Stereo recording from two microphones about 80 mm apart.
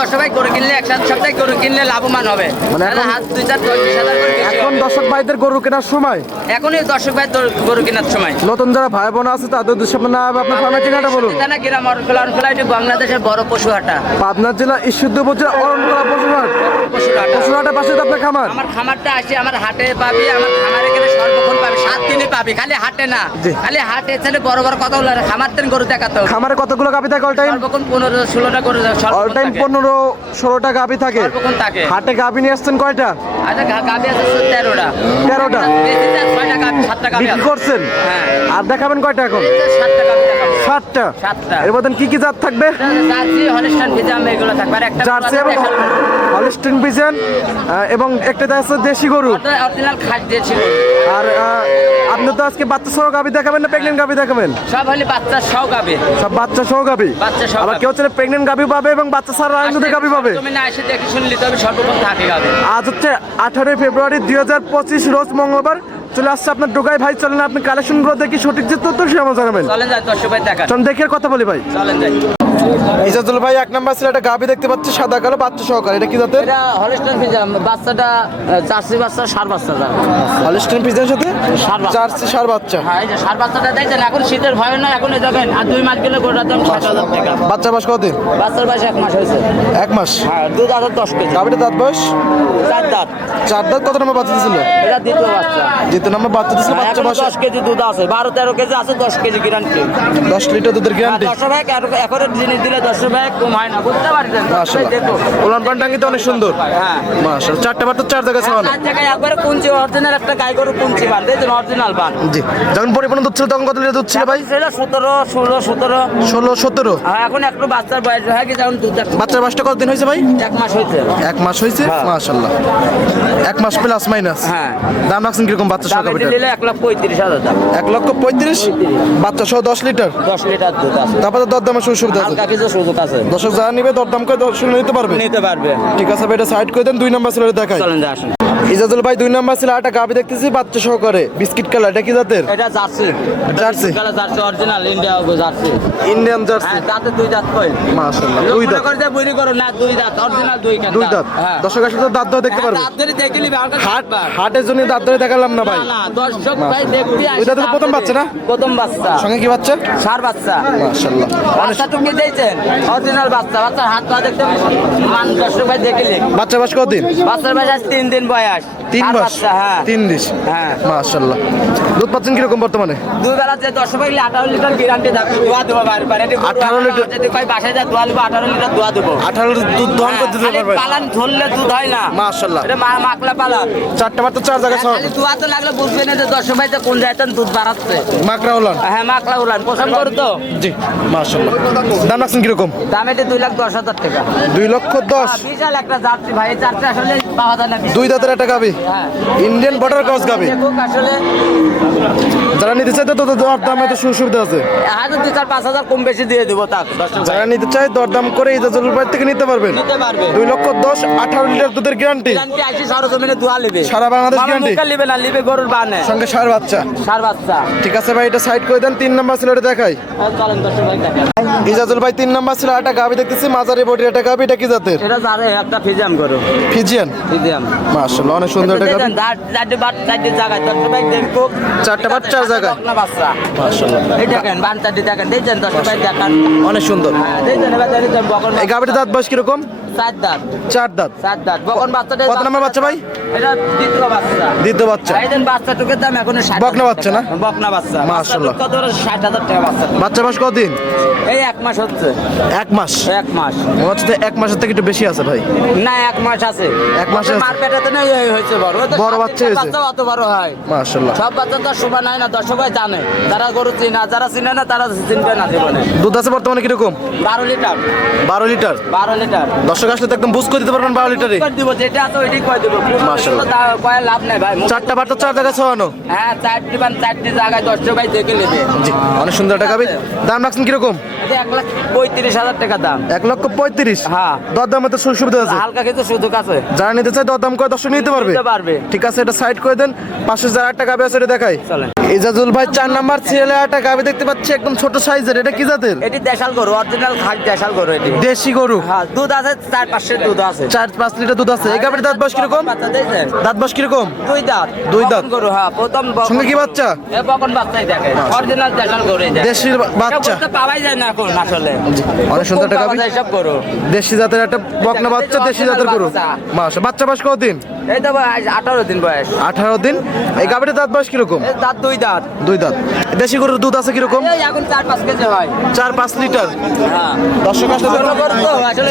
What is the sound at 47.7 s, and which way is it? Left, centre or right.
Speech, left.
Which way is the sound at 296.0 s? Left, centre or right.
Left.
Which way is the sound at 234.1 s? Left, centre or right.
Left.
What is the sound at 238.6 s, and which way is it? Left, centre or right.
Speech, centre.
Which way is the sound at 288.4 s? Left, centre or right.
Left.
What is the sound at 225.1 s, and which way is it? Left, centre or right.
Speech, left.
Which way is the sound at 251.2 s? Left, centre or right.
Left.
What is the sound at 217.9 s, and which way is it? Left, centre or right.
Speech, centre.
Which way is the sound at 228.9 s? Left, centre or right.
Left.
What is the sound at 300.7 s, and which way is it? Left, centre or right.
Speech, centre.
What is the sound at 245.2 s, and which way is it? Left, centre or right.
Speech, left.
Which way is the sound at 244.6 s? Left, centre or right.
Centre.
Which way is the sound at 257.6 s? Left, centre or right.
Left.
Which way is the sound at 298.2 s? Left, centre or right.
Centre.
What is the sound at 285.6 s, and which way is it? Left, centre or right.
Speech, left.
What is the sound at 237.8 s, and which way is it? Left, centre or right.
Speech, left.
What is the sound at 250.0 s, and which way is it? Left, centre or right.
Speech, centre.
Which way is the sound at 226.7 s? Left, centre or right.
Centre.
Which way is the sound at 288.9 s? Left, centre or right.
Centre.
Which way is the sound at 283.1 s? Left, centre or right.
Centre.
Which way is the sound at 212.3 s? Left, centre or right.
Left.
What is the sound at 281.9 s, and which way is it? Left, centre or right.
Speech, left.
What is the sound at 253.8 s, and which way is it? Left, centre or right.
Speech, centre.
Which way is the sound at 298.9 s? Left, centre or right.
Left.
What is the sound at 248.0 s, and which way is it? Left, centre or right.
A man's voice, centre.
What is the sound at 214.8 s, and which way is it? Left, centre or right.
A man's voice, left.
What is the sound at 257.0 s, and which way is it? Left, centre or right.
Speech, centre.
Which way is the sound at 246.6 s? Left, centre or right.
Centre.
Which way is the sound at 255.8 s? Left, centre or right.
Left.